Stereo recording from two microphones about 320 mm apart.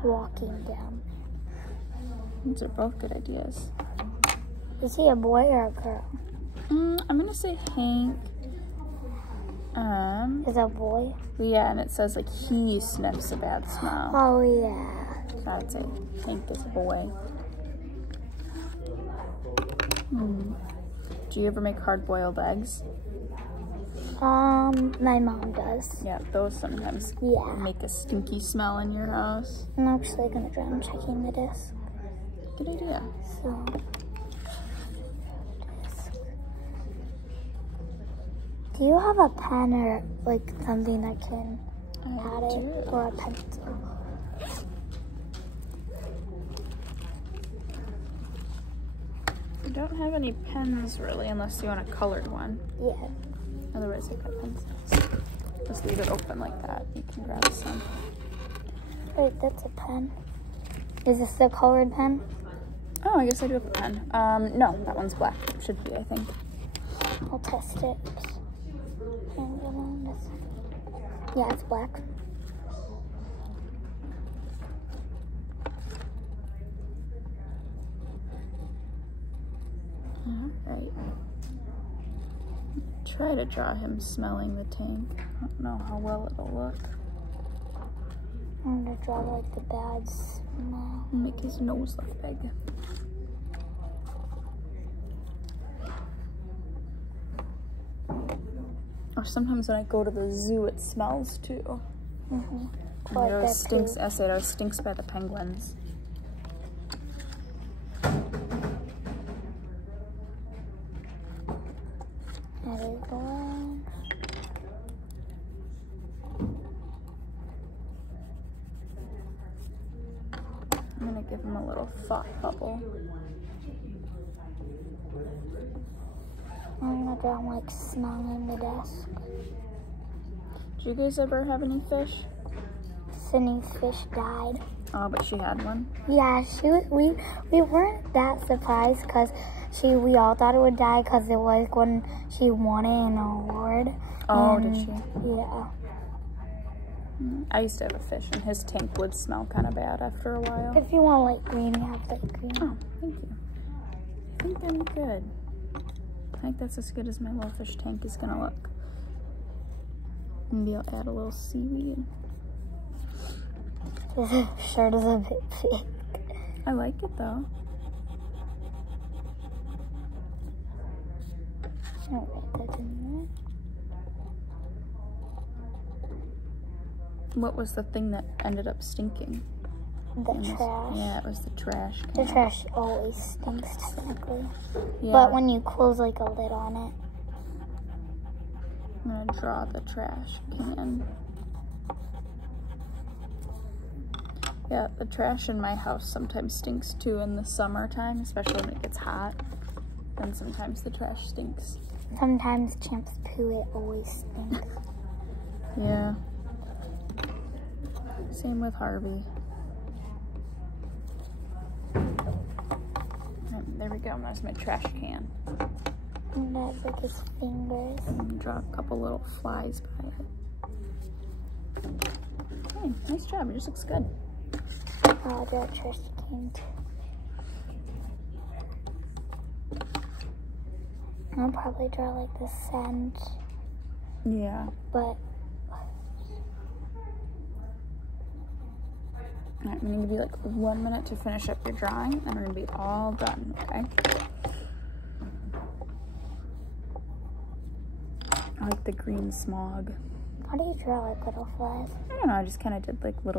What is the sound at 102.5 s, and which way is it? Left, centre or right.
A woman's voice, centre.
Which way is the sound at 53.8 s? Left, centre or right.
Centre.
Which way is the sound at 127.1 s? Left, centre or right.
Centre.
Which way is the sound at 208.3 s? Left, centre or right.
Centre.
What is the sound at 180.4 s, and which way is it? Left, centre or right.
A woman's voice, centre.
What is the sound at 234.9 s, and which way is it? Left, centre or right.
A woman's voice, centre.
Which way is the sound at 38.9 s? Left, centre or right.
Centre.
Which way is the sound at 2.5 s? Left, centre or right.
Centre.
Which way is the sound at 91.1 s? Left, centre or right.
Centre.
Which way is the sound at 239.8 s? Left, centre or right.
Centre.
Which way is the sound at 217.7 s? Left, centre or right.
Centre.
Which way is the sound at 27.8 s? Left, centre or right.
Centre.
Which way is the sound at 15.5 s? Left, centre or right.
Centre.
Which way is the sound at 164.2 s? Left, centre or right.
Centre.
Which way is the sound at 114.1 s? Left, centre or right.
Right.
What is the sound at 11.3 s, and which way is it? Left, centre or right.
A woman's voice, centre.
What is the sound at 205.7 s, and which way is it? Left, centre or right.
A woman's voice, centre.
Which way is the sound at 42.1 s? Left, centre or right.
Centre.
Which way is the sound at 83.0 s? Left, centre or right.
Centre.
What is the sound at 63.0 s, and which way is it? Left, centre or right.
A woman's voice, centre.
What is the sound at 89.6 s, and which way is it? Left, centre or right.
A woman's voice, centre.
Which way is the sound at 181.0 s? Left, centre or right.
Centre.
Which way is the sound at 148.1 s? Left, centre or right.
Centre.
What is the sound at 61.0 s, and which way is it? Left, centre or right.
A woman's voice, centre.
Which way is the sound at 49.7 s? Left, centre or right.
Centre.